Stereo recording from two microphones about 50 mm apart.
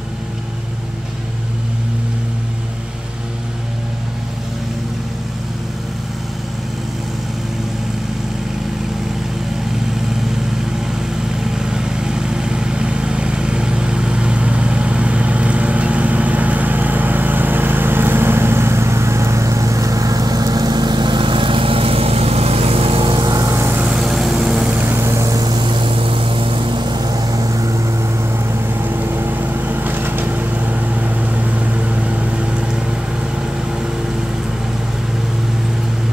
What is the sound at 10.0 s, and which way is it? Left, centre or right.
Vehicle, centre.